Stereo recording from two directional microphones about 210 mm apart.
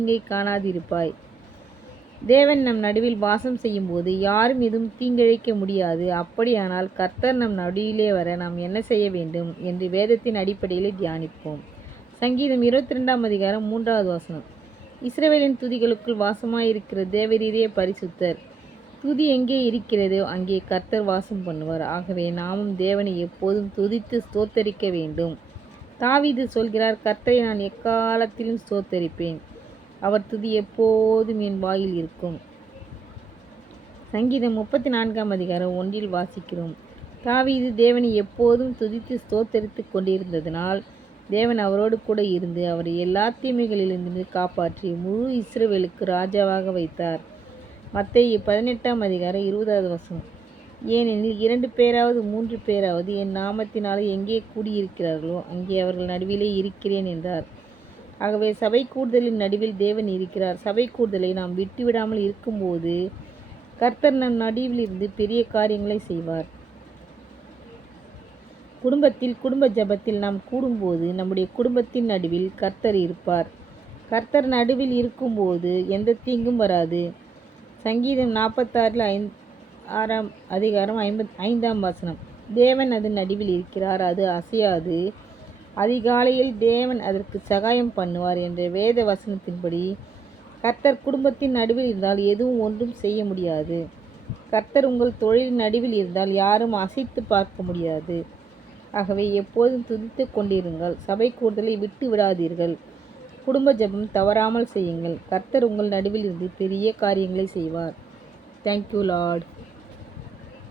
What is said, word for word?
தீங்கை காணாதிருப்பாய். தேவன் நம் நடுவில் வாசம் செய்யும் போது யாரும் எதுவும் தீங்கிழைக்க முடியாது. அப்படியானால் கர்த்தர் நம் நடுவிலே வர நாம் என்ன செய்ய வேண்டும் என்று வேதத்தின் அடிப்படையில் தியானிப்போம். சங்கீதம் இருபத்தி ரெண்டாம் அதிகாரம் மூன்றாவது வசனம். இஸ்ரவேலின் துதிகளுக்குள் வாசமாயிருக்கிற தேவரீரே பரிசுத்தர். துதி எங்கே இருக்கிறதோ அங்கே கர்த்தர் வாசம் பண்ணுவார். ஆகவே நாமும் தேவனை எப்போதும் துதித்து ஸ்தோத்தரிக்க வேண்டும். தாவீது சொல்கிறார், கர்த்தரை நான் எக்காலத்திலும் ஸ்தோத்தரிப்பேன், அவர் துதி எப்போதும் என் வாயில் இருக்கும். சங்கீதம் முப்பத்தி நான்காம் அதிகாரம் ஒன்றில் வாசிக்கிறோம், தாவீது தேவனை எப்போதும் துதித்து ஸ்தோத்தரித்து கொண்டிருந்ததனால் தேவன் அவரோடு கூட இருந்து அவரை எல்லா தீமைகளிலிருந்து காப்பாற்றி முழு இஸ்ரவேலுக்கு ராஜாவாக வைத்தார். மத்தேயு பதினெட்டாம் அதிகாரம் இருபதாவது வசனம். ஏனெனில் இரண்டு பேராவது மூன்று பேராவது என் நாமத்தினாலே எங்கே கூடியிருக்கிறார்களோ அங்கே அவர்கள் நடுவிலே இருக்கிறேன் என்றார். ஆகவே சபை கூடுதலின் நடுவில் தேவன் இருக்கிறார். சபை கூடுதலை நாம் விட்டுவிடாமல் இருக்கும்போது கர்த்தர் நம் நடுவில் இருந்து பெரிய காரியங்களை செய்வார். குடும்பத்தில் குடும்ப ஜபத்தில் நாம் கூடும்போது நம்முடைய குடும்பத்தின் நடுவில் கர்த்தர் இருப்பார். கர்த்தர் நடுவில் இருக்கும்போது எந்த தீங்கும் வராது. சங்கீதம் நாற்பத்தாறில் ஐந் ஆறாம் அதிகாரம் ஐம்பத் ஐந்தாம் வசனம். தேவன் அதன் நடுவில் இருக்கிறார், அது அசையாது. அதிகாலையில் தேவன் அதற்கு சகாயம் பண்ணுவார் என்ற வேத வசனத்தின்படி கர்த்தர் குடும்பத்தின் நடுவில் இருந்தால் எதுவும் ஒன்றும் செய்ய முடியாது. கர்த்தர் உங்கள் தொழிலின் நடுவில் இருந்தால் யாரும் அசைத்து பார்க்க முடியாது. ஆகவே எப்போதும் துதித்து கொண்டிருங்கள். சபை கூடுதலை விட்டு விடாதீர்கள். குடும்ப ஜெபம் தவறாமல் செய்யுங்கள். கர்த்தர் உங்கள் நடுவில் இருந்து பெரிய காரியங்களை செய்வார். Thank you Lord.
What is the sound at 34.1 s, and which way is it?
Speech, 10° left (ahead or behind).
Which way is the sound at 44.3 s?
10° left (ahead or behind).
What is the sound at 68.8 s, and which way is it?
A woman's voice, 10° left (ahead or behind).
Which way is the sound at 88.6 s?
15° left (ahead or behind).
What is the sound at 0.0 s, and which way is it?
Speech, 10° left (ahead or behind).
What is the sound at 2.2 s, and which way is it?
Speech, 15° left (ahead or behind).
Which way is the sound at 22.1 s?
10° left (ahead or behind).